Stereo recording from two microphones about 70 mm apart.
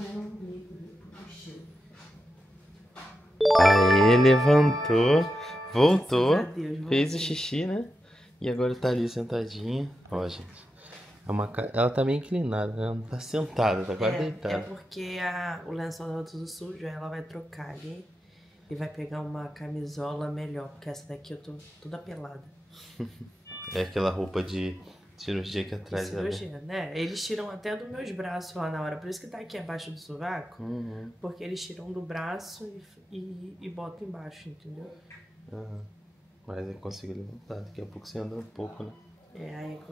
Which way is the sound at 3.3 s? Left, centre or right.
Centre.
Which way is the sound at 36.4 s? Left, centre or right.
Centre.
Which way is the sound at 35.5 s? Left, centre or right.
Centre.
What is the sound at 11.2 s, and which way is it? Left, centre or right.
Speech, centre.